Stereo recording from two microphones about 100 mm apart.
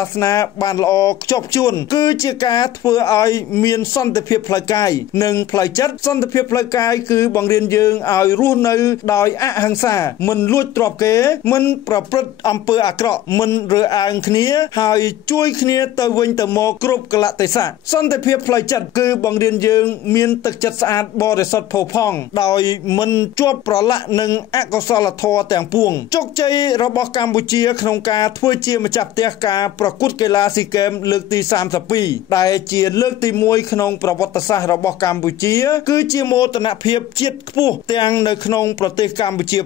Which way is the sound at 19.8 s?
25° left (ahead or behind).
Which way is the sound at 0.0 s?
30° left (ahead or behind).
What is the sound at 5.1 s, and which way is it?
Speech, 25° left (ahead or behind).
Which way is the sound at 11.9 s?
40° left (ahead or behind).